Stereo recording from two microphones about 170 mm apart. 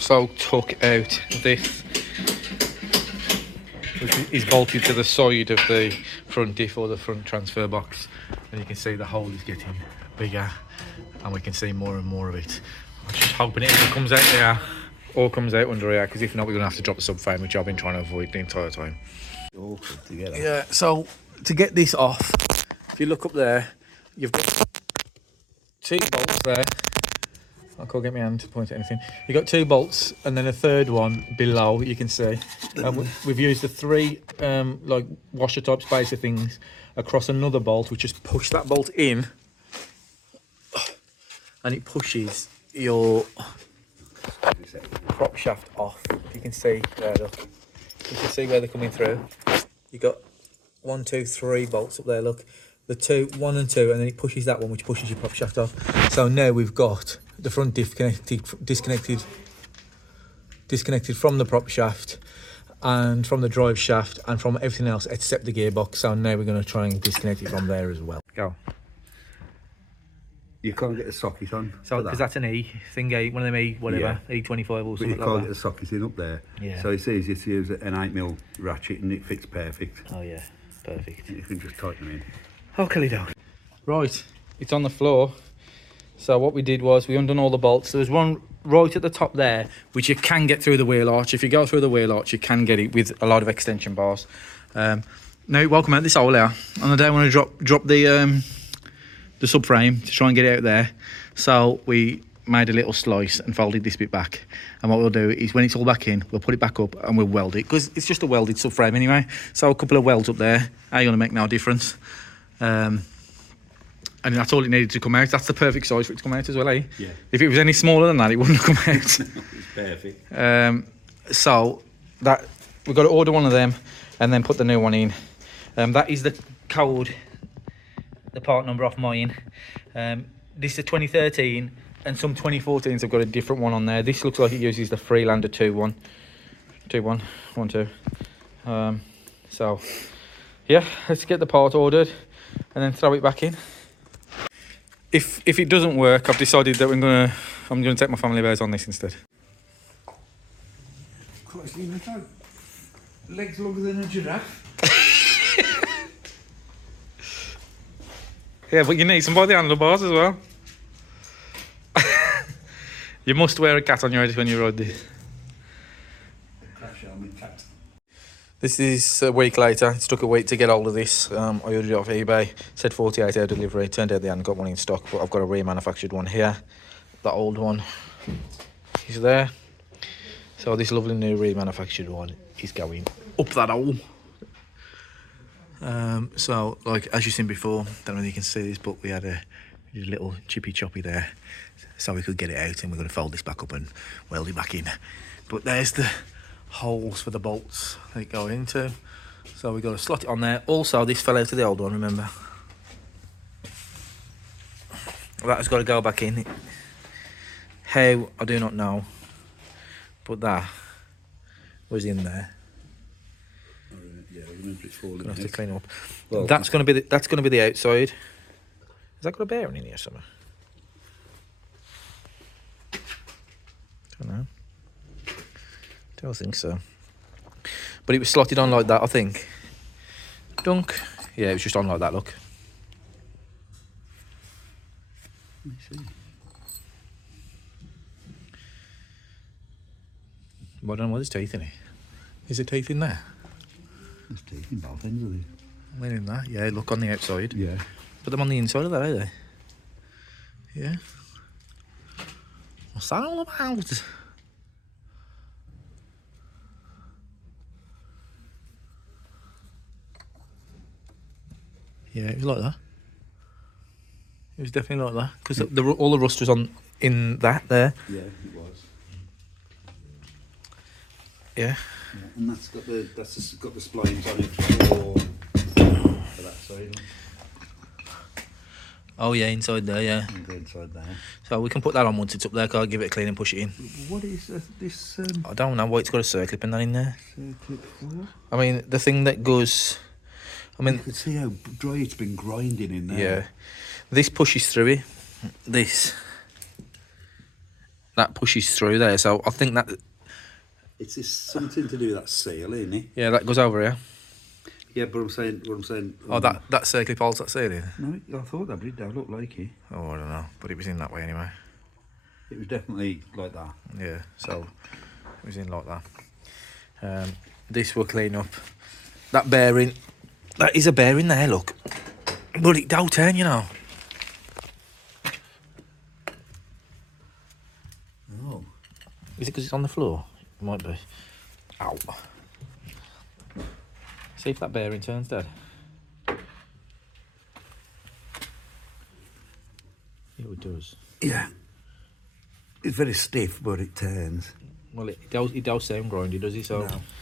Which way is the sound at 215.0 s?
20° right (ahead or behind).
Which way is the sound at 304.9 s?
20° left (ahead or behind).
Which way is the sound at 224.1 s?
20° right (ahead or behind).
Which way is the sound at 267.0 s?
25° right (ahead or behind).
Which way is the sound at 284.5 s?
Centre (ahead or behind).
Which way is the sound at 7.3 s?
30° right (ahead or behind).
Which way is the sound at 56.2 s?
Centre (ahead or behind).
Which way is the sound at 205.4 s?
10° right (ahead or behind).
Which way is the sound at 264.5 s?
10° right (ahead or behind).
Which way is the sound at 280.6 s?
15° left (ahead or behind).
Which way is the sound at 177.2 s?
5° left (ahead or behind).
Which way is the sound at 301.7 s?
20° left (ahead or behind).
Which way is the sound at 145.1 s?
5° right (ahead or behind).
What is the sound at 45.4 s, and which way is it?
Speech, centre (ahead or behind).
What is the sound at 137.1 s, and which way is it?
Speech, 10° right (ahead or behind).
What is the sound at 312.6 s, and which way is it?
Speech, 5° left (ahead or behind).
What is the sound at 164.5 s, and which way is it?
Speech, 10° right (ahead or behind).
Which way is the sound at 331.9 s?
20° left (ahead or behind).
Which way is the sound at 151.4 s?
20° right (ahead or behind).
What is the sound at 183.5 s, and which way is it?
Speech, centre (ahead or behind).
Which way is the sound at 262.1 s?
40° right (ahead or behind).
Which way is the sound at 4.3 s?
15° right (ahead or behind).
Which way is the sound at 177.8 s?
20° right (ahead or behind).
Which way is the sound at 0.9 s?
5° right (ahead or behind).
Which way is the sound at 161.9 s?
15° right (ahead or behind).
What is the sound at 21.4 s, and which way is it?
Speech, 20° right (ahead or behind).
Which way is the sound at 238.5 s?
10° left (ahead or behind).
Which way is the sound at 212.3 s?
20° right (ahead or behind).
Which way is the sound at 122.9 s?
Centre (ahead or behind).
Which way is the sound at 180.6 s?
10° right (ahead or behind).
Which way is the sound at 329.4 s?
10° left (ahead or behind).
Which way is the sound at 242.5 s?
40° right (ahead or behind).